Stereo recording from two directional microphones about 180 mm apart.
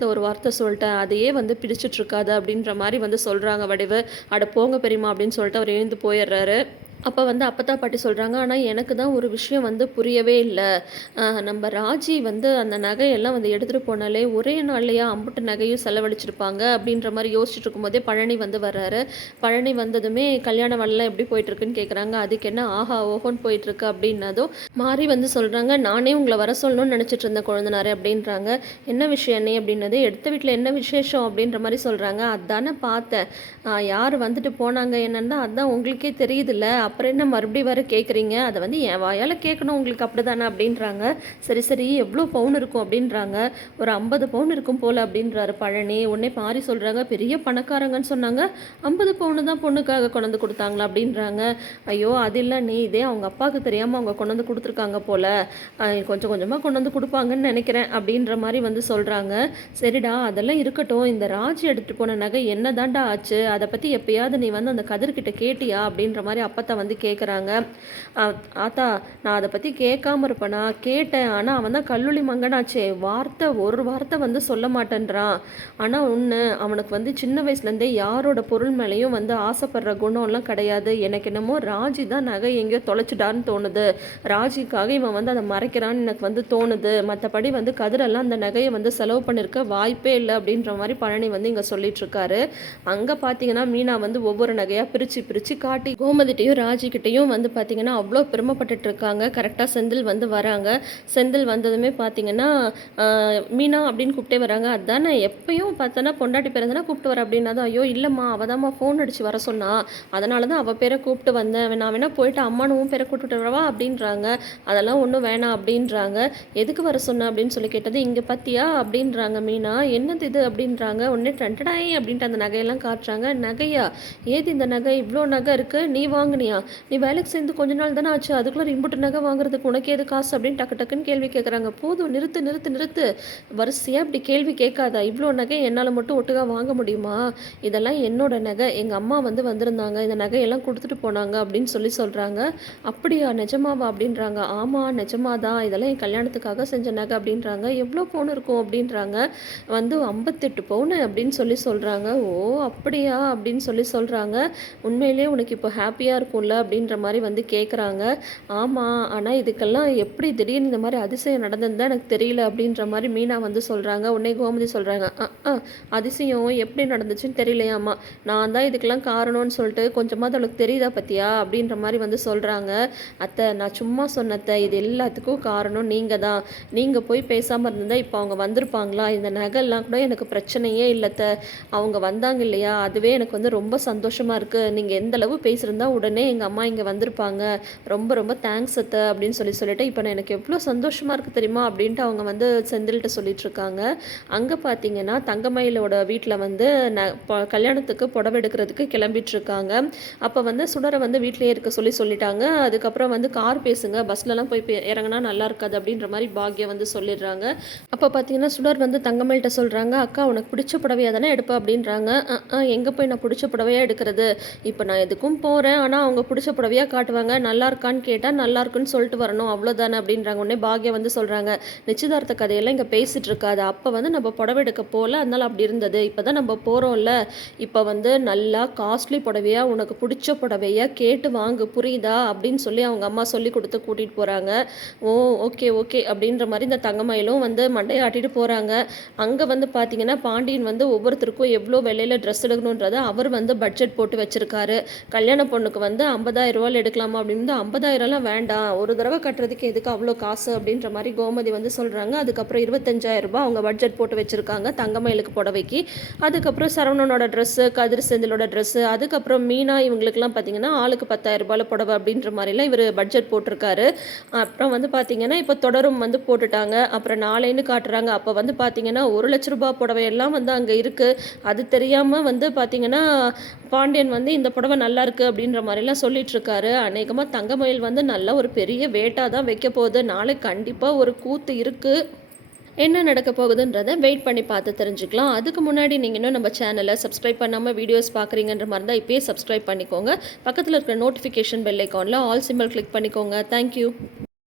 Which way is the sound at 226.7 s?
25° right (ahead or behind).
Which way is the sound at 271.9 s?
20° right (ahead or behind).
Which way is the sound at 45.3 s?
15° right (ahead or behind).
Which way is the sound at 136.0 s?
25° right (ahead or behind).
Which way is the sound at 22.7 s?
20° right (ahead or behind).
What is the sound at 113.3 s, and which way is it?
A woman's voice, 20° right (ahead or behind).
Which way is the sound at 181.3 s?
20° right (ahead or behind).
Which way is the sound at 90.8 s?
15° right (ahead or behind).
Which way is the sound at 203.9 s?
25° right (ahead or behind).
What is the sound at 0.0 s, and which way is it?
A woman's voice, 20° right (ahead or behind).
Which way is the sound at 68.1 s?
15° right (ahead or behind).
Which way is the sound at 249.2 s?
15° right (ahead or behind).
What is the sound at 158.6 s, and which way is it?
A woman's voice, 20° right (ahead or behind).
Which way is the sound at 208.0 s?
20° right (ahead or behind).